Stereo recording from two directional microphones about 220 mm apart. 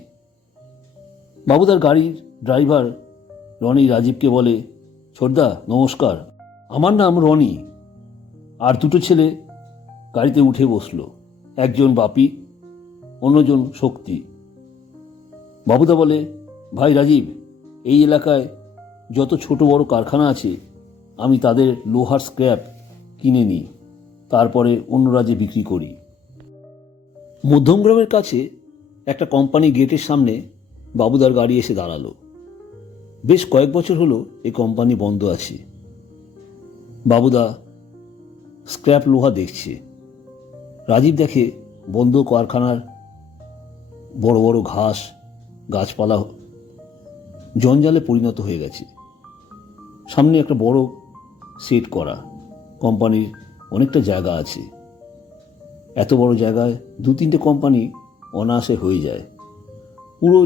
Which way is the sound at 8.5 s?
25° left (ahead or behind).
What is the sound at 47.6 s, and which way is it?
Speech, 25° left (ahead or behind).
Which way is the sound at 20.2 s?
25° left (ahead or behind).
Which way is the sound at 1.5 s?
25° left (ahead or behind).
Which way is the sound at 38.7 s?
25° left (ahead or behind).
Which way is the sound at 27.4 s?
25° left (ahead or behind).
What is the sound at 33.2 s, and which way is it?
A man's voice, 30° left (ahead or behind).